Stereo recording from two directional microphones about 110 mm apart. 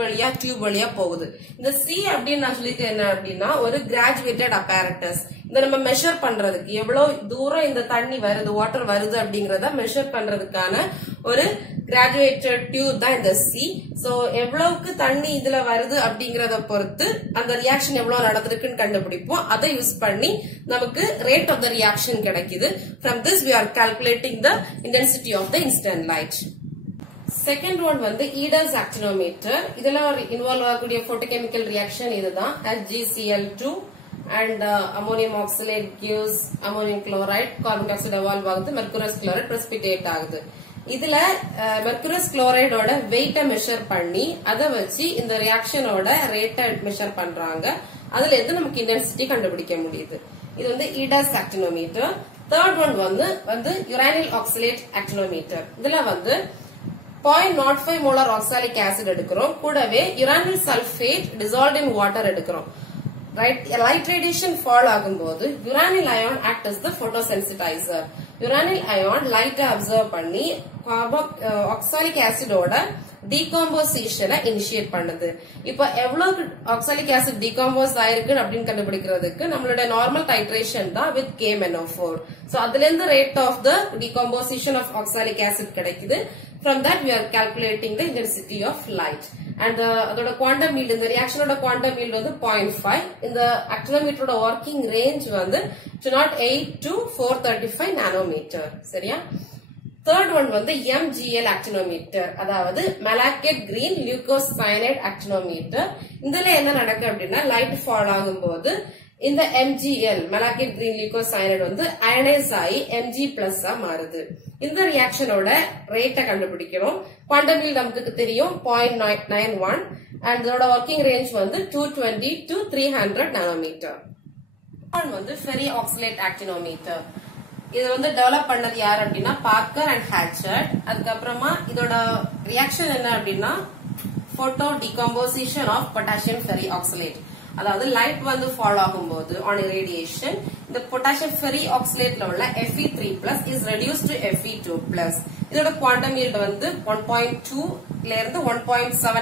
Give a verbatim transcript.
வழியா டியூப் வழியா போகுது. இந்த சி அப்படின்னு நான் சொல்லிட்டு என்ன அப்படின்னா ஒரு கிராஜுவேட்டட் அப்பேரட்டஸ். இதை நம்ம மெஷர் பண்றதுக்கு எவ்வளவு தூரம் இந்த தண்ணி வருது வாட்டர் வருது அப்படிங்கறத மெஷர் பண்றதுக்கான ஒரு கிராஜுவேட்டட் டியூப் தான் இந்த சி. சோ எவ்வளவுக்கு தண்ணி இதுல வருது அப்படிங்கறத பொறுத்து அந்த ரியாக்ஷன் எவ்வளவு நடந்திருக்குன்னு கண்டுபிடிப்போம். அதை யூஸ் பண்ணி நமக்கு ரேட் ஆஃப் த ரியாக்ஷன் கிடைக்குது. From this we are calculating the intensity of the incident light. Second one வந்து ஈடர்ஸ் ஆக்டினோமீட்டர். இதுல இன்வால்வ் ஆகக்கூடிய போட்டோகெமிக்கல் ரியாக்ஷன் இதுதான். H G C l two and uh, ammonium oxalate gives ammonium chloride, carbon dioxide evolve ஆகுது, mercurous chloride precipitate ஆகுது. இதுல mercurous chloride ஓட weight measure பண்ணி அதை வச்சு இந்த ரியாக்ஷனோட ரேட்டை மெஷர் பண்றாங்க. அதுல இருந்து நமக்கு இன்டென்சிட்டி கண்டுபிடிக்க முடியுது. இது வந்து ஈடர்ஸ் ஆக்டினோமீட்டர். தேர்ட் ஒன் வந்து வந்து யுரானில் ஆக்சலேட் ஆக்டினோமீட்டர். இதுல வந்து zero point zero five molar oxalic acid எடுக்கிறோம், கூடவே uranyl sulfate dissolved in water எடுக்கிறோம். Right, light radiation fall ஆகும்போது uranyl ion act as the photosensitizer. uranyl ion light absorb பண்ணி oxalic acid ஓட decomposition initiate பண்ணுது. இப்போ எவ்வளவு oxalic acid decompose ஆயிருக்கு அப்படின்னு கண்டுபிடிக்கிறதுக்கு நம்மளோட normal titration தான் with K M n O four. So அதுல இருந்து rate of the decomposition of oxalic acid கிடைக்குது. From that we are calculating the intensity of light. And the அதோட quantum yield, இந்த reaction ஓட quantum yield வந்து zero point five. இந்த actilometer ஓட working range வந்து two oh eight to four thirty-five nanometer. சரியா? Third one வந்து M G L actinometer. அதாவது malachite green leucocyanide actinometer. இதுல என்ன நடக்கு அப்படின்னா light fall ஆகும்போது இந்த M G L malachite green leucocyanide வந்து ionize ஆகி M G plus ஆ மாறுது. இந்த ரியாக்ஷனோட ரேட்டை கண்டுபிடிக்கிறோம். குவாண்டம் yield நமக்கு தெரியும் zero point nine one and இதோட working range வந்து two twenty to three hundred nanometer. வந்து ferri oxalate actinometer. இது வந்து டெவலப் பண்ணது யார் அப்படின்னா பார்க்கர் அண்ட் ஹேட்சர்ட். அதுக்கப்புறமா இதோட ரியாக்ஷன் என்ன அப்படின்னா photo decomposition of potassium ferry oxalate. அதாவது லைட் வந்து ஃபால் ஆகும்போது ஆன் ரேடியேஷன் இந்த பொட்டாசியம் ஃபெரி ஆக்சலேட்ல உள்ள F e three plus is reduced to F e two plus. இதோட குவாண்டம் yield வந்து one point two ல இருந்து one point seven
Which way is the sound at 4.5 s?
30° left (ahead or behind).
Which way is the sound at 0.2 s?
25° left (ahead or behind).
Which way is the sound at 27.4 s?
50° left (ahead or behind).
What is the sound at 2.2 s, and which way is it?
A woman's voice, 15° left (ahead or behind).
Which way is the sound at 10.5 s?
30° left (ahead or behind).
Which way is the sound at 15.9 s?
30° left (ahead or behind).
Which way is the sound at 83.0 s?
30° left (ahead or behind).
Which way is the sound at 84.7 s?
50° left (ahead or behind).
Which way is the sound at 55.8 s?
50° left (ahead or behind).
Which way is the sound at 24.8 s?
30° left (ahead or behind).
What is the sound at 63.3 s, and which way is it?
A woman's voice, 40° left (ahead or behind).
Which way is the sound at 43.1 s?
50° left (ahead or behind).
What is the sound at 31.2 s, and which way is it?
Speech, 45° left (ahead or behind).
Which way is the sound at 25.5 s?
50° left (ahead or behind).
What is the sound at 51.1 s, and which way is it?
A woman's voice, 70° left (ahead or behind).